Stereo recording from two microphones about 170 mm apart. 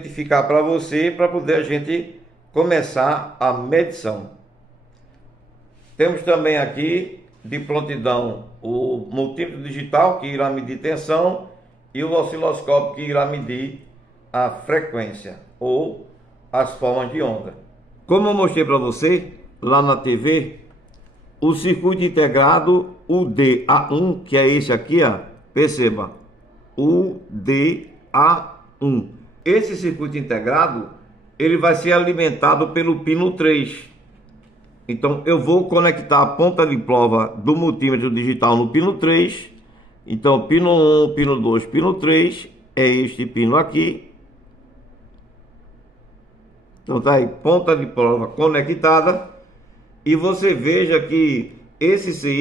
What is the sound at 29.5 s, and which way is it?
A man's voice, centre (ahead or behind).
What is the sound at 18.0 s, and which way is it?
A man's voice, 10° left (ahead or behind).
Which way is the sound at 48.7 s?
20° left (ahead or behind).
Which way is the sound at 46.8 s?
25° left (ahead or behind).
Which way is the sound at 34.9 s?
10° left (ahead or behind).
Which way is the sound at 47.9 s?
Centre (ahead or behind).